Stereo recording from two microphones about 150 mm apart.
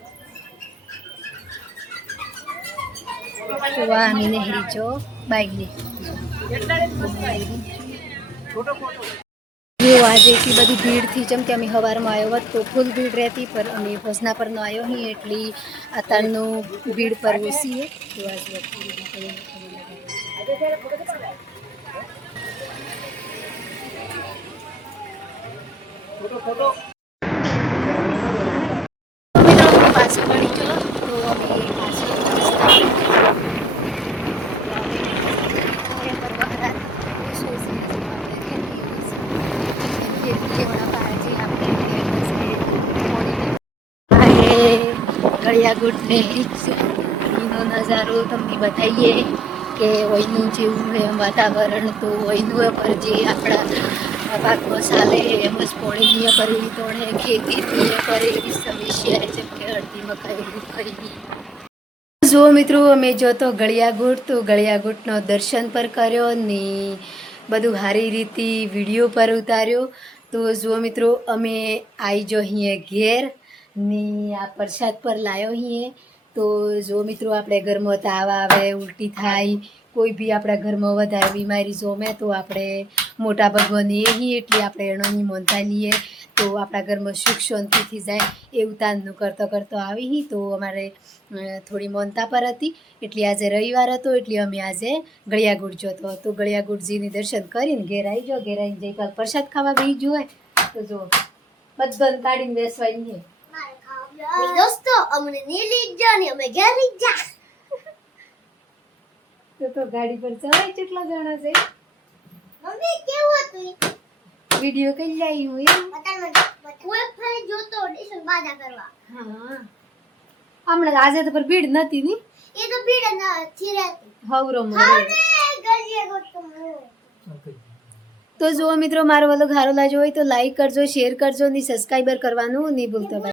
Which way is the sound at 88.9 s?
Centre (ahead or behind).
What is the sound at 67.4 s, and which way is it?
Speech, centre (ahead or behind).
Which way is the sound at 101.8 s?
10° right (ahead or behind).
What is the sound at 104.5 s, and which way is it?
A child's voice, 30° left (ahead or behind).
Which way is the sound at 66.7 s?
Centre (ahead or behind).